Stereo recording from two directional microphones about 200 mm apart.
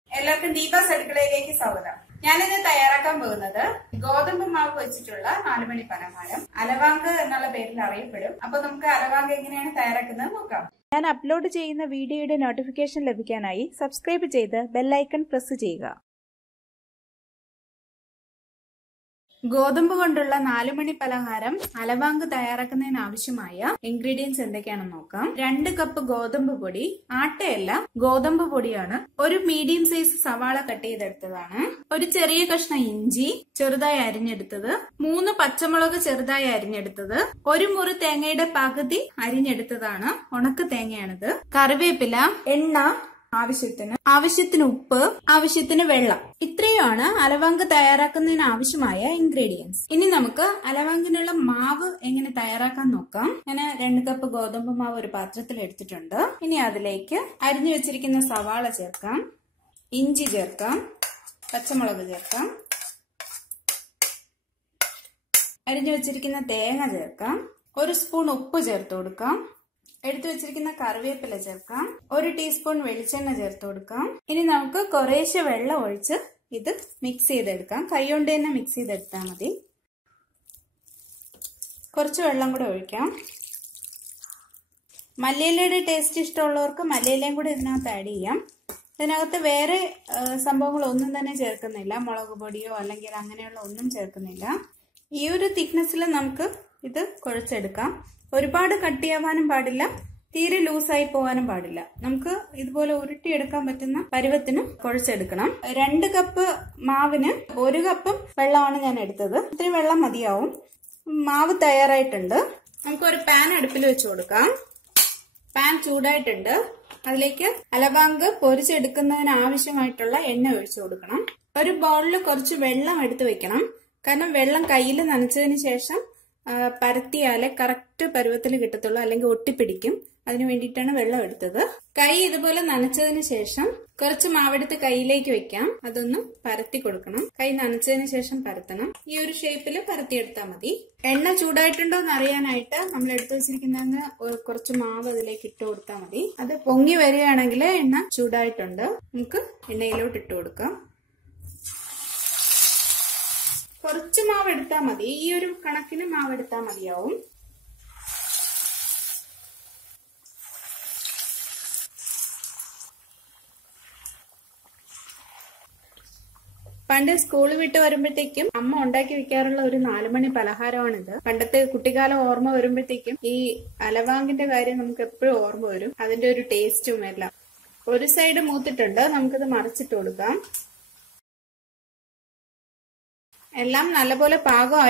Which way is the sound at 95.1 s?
Centre (ahead or behind).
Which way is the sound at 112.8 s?
45° right (ahead or behind).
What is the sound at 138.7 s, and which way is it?
A woman's voice, 40° right (ahead or behind).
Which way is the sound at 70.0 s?
15° left (ahead or behind).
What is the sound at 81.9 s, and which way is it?
Speech, centre (ahead or behind).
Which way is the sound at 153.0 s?
Centre (ahead or behind).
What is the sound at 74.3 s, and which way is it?
A woman's voice, 10° right (ahead or behind).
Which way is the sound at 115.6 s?
40° right (ahead or behind).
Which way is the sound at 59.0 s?
40° left (ahead or behind).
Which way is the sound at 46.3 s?
20° left (ahead or behind).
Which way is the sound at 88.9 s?
Centre (ahead or behind).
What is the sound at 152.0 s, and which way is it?
Frying, centre (ahead or behind).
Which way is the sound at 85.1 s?
Centre (ahead or behind).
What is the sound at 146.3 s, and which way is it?
A woman's voice, 40° right (ahead or behind).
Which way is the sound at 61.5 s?
30° left (ahead or behind).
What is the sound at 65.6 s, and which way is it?
A woman's voice, 20° left (ahead or behind).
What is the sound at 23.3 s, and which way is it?
A woman's voice, centre (ahead or behind).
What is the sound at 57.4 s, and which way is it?
A woman's voice, 25° left (ahead or behind).